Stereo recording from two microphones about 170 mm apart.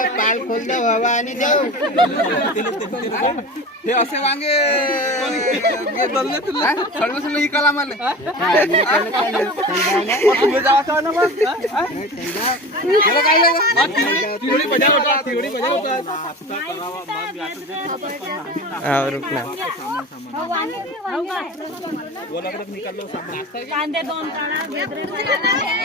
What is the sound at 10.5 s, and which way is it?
A man's voice, 15° right (ahead or behind).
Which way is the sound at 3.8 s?
40° left (ahead or behind).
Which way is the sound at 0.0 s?
50° left (ahead or behind).